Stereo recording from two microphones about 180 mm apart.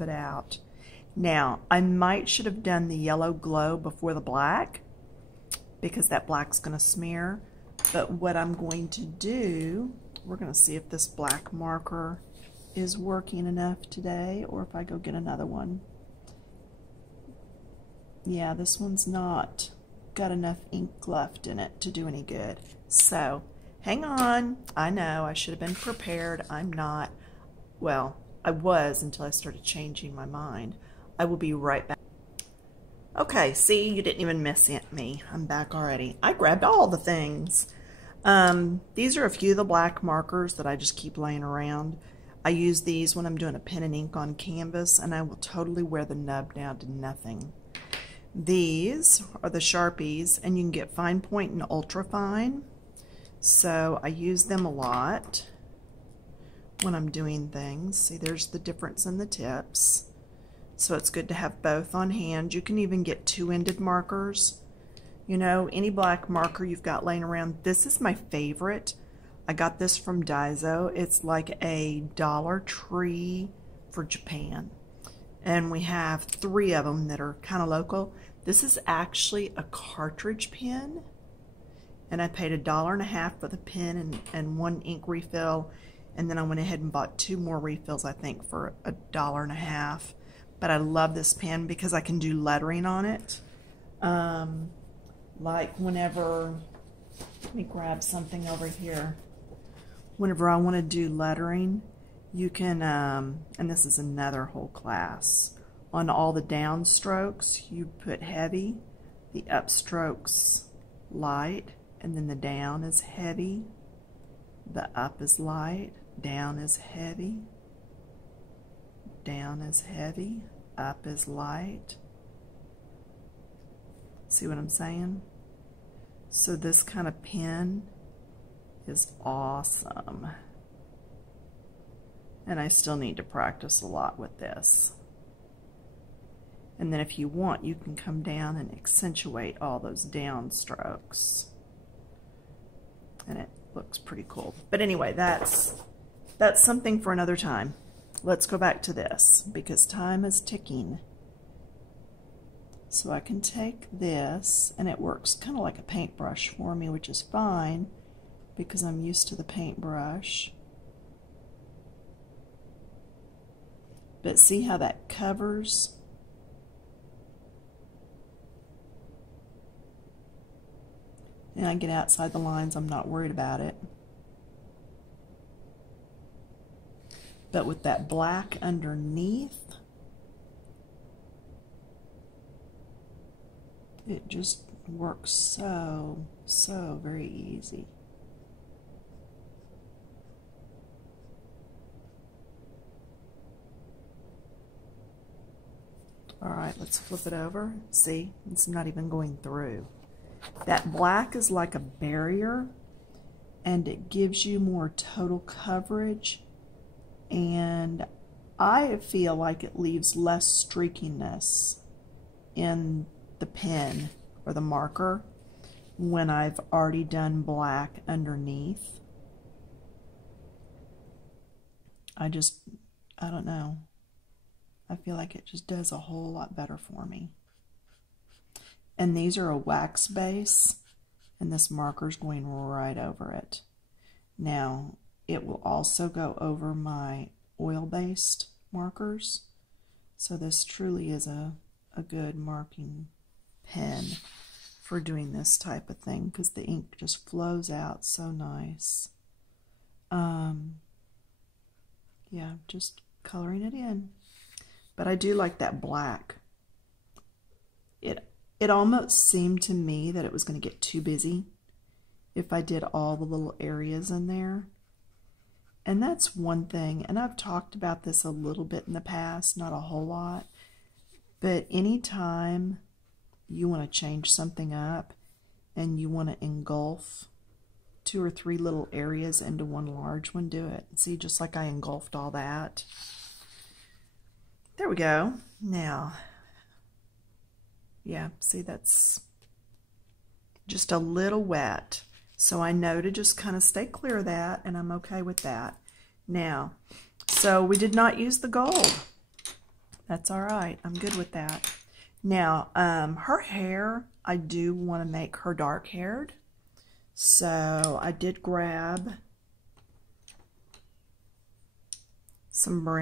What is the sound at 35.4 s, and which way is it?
Speech, 25° right (ahead or behind).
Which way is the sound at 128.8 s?
10° left (ahead or behind).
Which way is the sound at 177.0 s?
30° left (ahead or behind).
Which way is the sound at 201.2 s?
15° left (ahead or behind).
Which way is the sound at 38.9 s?
10° right (ahead or behind).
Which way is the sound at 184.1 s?
35° left (ahead or behind).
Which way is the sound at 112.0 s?
10° left (ahead or behind).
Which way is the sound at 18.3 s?
25° left (ahead or behind).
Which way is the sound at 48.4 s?
Centre (ahead or behind).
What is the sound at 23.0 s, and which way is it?
Speech, 10° left (ahead or behind).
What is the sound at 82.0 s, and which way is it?
A woman's voice, 5° right (ahead or behind).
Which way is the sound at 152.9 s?
25° left (ahead or behind).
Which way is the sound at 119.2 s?
10° left (ahead or behind).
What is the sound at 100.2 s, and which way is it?
A woman's voice, 10° left (ahead or behind).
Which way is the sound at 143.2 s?
10° left (ahead or behind).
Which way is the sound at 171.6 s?
30° left (ahead or behind).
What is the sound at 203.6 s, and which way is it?
Speech, 20° left (ahead or behind).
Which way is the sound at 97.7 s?
40° right (ahead or behind).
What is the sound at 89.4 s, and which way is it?
A woman's voice, 5° left (ahead or behind).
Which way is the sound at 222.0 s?
25° left (ahead or behind).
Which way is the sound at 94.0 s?
25° right (ahead or behind).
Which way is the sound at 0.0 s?
10° left (ahead or behind).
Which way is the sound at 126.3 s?
10° left (ahead or behind).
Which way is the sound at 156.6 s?
35° left (ahead or behind).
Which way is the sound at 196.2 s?
25° left (ahead or behind).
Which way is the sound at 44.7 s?
Centre (ahead or behind).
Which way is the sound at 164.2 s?
30° left (ahead or behind).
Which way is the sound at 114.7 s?
10° left (ahead or behind).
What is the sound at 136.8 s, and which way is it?
Speech, 10° left (ahead or behind).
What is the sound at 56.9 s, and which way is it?
A woman's voice, 5° right (ahead or behind).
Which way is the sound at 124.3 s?
10° left (ahead or behind).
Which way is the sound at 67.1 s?
5° right (ahead or behind).